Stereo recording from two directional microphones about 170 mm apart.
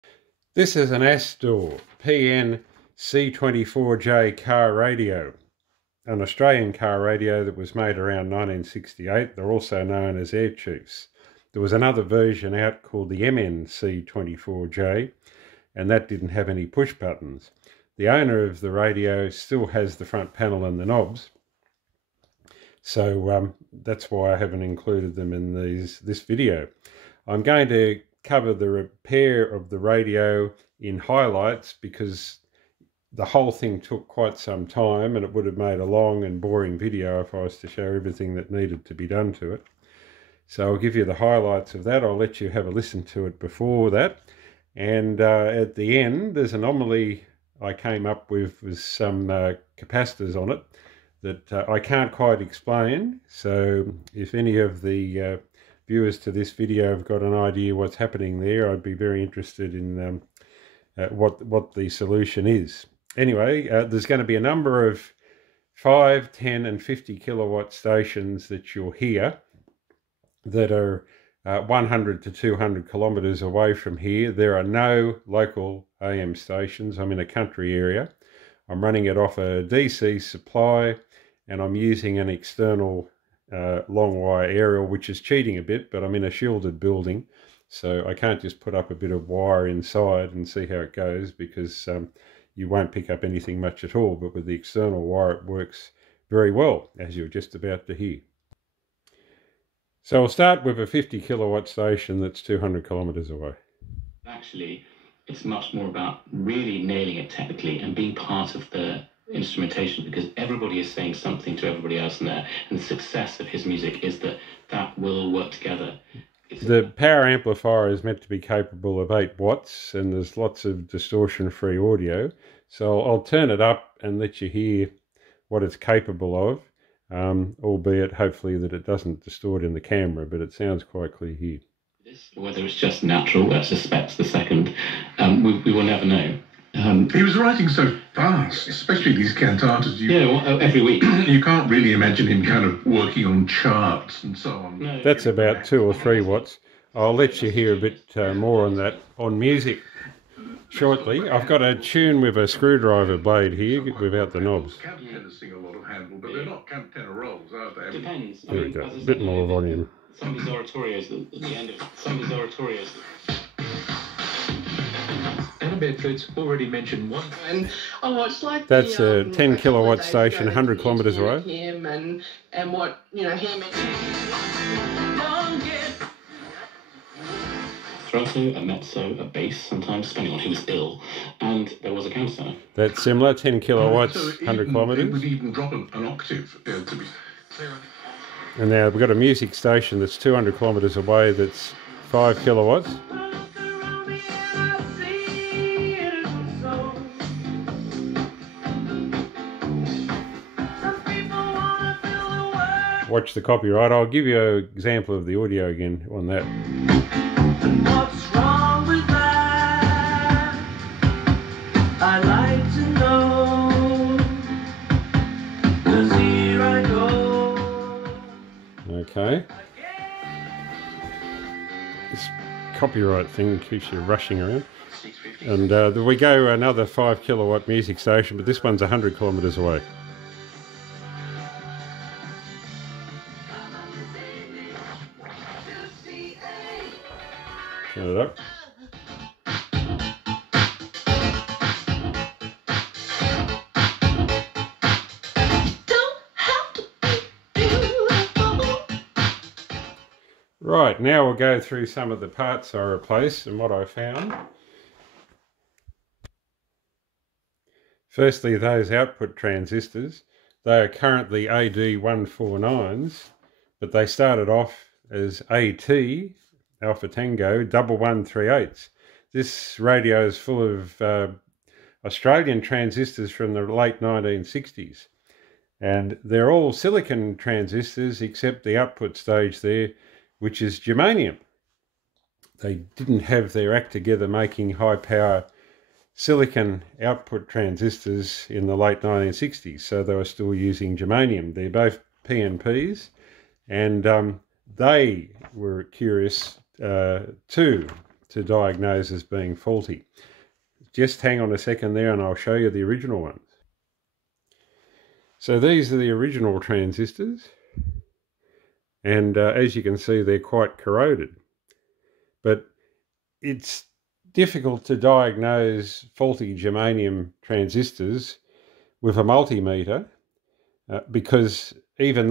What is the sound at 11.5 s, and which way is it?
Speech, 30° right (ahead or behind).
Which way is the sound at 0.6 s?
30° right (ahead or behind).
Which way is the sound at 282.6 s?
25° right (ahead or behind).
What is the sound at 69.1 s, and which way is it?
Speech, 10° right (ahead or behind).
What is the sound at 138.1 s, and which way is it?
Speech, 5° right (ahead or behind).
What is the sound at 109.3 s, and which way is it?
Speech, centre (ahead or behind).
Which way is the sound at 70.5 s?
15° right (ahead or behind).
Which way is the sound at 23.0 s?
30° right (ahead or behind).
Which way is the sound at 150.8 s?
60° right (ahead or behind).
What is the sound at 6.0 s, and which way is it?
Speech, 20° right (ahead or behind).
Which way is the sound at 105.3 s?
5° right (ahead or behind).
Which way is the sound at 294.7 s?
25° right (ahead or behind).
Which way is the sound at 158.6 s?
25° right (ahead or behind).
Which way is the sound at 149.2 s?
Centre (ahead or behind).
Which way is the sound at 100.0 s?
30° left (ahead or behind).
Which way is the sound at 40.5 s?
10° right (ahead or behind).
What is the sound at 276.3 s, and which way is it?
Speech, 20° right (ahead or behind).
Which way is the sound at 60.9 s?
30° right (ahead or behind).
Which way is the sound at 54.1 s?
25° right (ahead or behind).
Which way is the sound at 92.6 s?
25° right (ahead or behind).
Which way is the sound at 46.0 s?
20° right (ahead or behind).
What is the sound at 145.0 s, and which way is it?
Speech, 25° left (ahead or behind).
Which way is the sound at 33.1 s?
35° right (ahead or behind).